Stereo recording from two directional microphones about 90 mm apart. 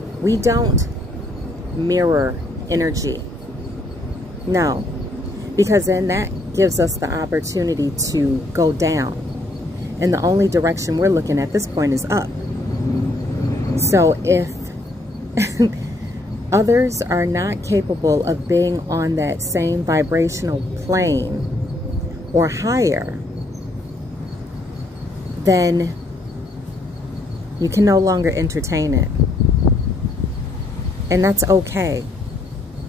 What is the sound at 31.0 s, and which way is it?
Speech, 35° right (ahead or behind).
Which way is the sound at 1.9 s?
40° right (ahead or behind).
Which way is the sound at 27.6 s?
40° right (ahead or behind).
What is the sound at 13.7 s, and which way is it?
Speech, 35° right (ahead or behind).